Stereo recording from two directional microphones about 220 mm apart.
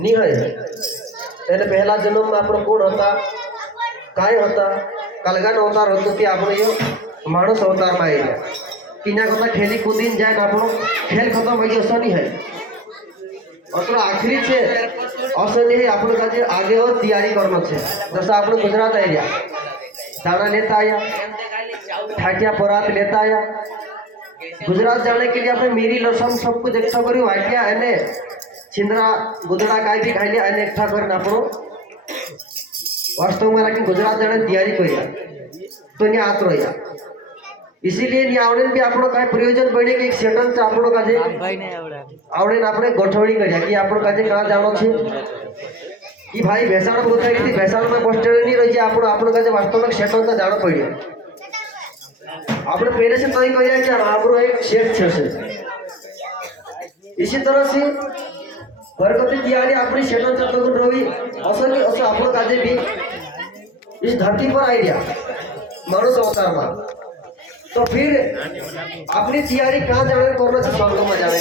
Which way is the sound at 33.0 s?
40° right (ahead or behind).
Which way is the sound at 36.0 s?
40° right (ahead or behind).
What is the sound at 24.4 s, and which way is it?
A man's voice, 40° right (ahead or behind).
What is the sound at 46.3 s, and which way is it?
A man's voice, 40° right (ahead or behind).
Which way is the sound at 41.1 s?
15° left (ahead or behind).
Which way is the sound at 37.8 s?
40° right (ahead or behind).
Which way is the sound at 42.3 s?
40° right (ahead or behind).